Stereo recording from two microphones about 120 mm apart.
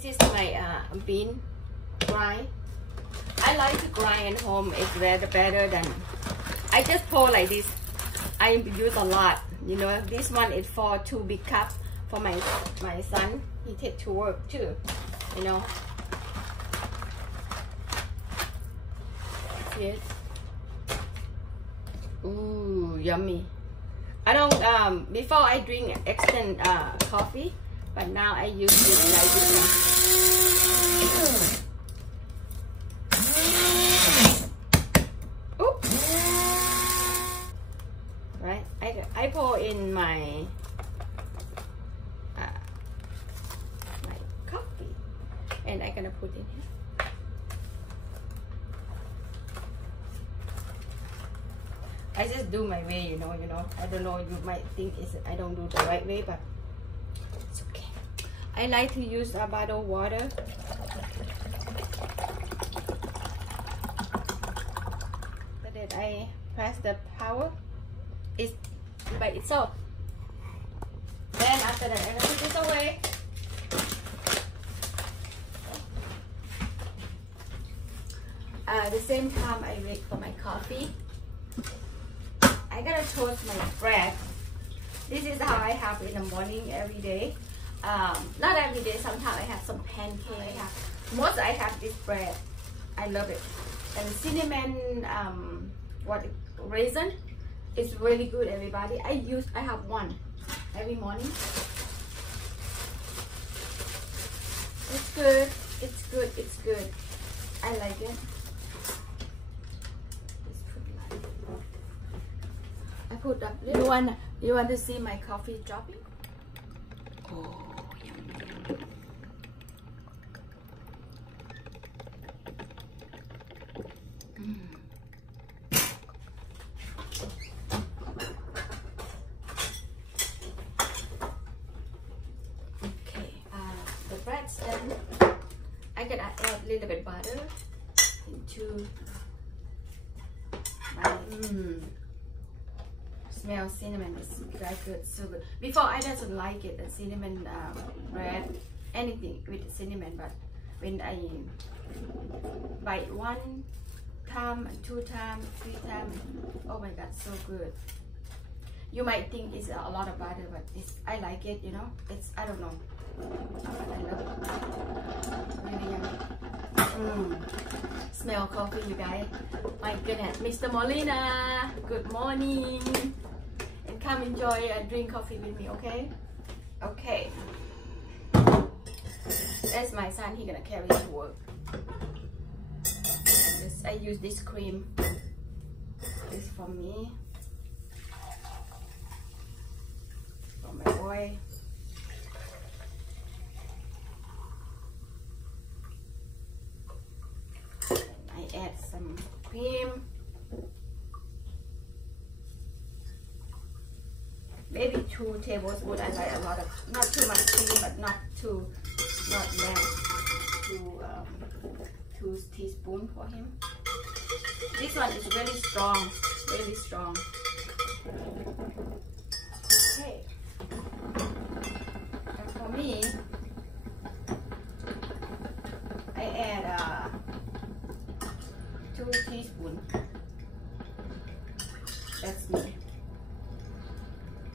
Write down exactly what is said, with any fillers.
This is my uh, bean grind. I like to grind at home. It's better better than I just pour like this. I use a lot. You know, this one is for two big cups for my my son. He take to work too. You know. See it? Ooh, yummy. I don't um before I drink instant uh coffee, but now I use this like this. Right, I, I pour in my uh, my coffee, and I'm gonna put in here. I just do my way, you know. You know, I don't know. You might think it's I don't do the right way, but it's okay. I like to use a bottled water. So that I press the power. It's by itself. Then after that, I'm gonna put this away. At uh, the same time, I wait for my coffee. I gotta toast my bread. This is how I have in the morning every day. Um, not every day. Sometimes I have some pancakes. Most I have this bread. I love it. And cinnamon, um, what raisin. It's really good, everybody. I use, I have one every morning. It's good, it's good, it's good. I like it. I put up. You want, you want to see my coffee dropping? Oh, yum. Mm. Then I can add a little bit butter into my mm, smell cinnamon is very good, so good. Before I doesn't like it, the cinnamon um, bread, anything with cinnamon, but when I buy one time, two times, three times, oh my god, so good. You might think it's a lot of butter, but it's, I like it, you know. It's, I don't know. I love it. Really yummy. Mm. Smell coffee, you guys. My goodness. Mister Molina, good morning. And come enjoy and drink coffee with me, okay? Okay. That's my son. He's gonna carry it to work. This, I use this cream. This for me. For my boy. Add some cream. Maybe two tablespoons. I like a lot of, not too much cream, but not too, not less. Two, um, two teaspoons for him. This one is really strong, really strong. Okay. And for me, I add uh. two teaspoons. That's me.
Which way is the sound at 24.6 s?
70° right (ahead or behind).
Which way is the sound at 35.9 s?
Centre (ahead or behind).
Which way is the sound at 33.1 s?
10° right (ahead or behind).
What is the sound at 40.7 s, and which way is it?
Engine, 5° right (ahead or behind).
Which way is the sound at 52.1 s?
65° right (ahead or behind).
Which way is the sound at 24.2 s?
70° right (ahead or behind).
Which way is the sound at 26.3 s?
90° right.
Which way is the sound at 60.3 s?
15° left (ahead or behind).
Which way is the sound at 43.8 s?
10° right (ahead or behind).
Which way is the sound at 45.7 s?
85° right.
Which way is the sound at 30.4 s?
Centre (ahead or behind).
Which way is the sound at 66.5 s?
75° right (ahead or behind).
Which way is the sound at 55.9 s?
70° right (ahead or behind).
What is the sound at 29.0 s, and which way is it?
Speech, 5° right (ahead or behind).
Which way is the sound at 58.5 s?
90° right.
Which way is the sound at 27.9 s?
80° right.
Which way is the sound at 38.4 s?
75° right (ahead or behind).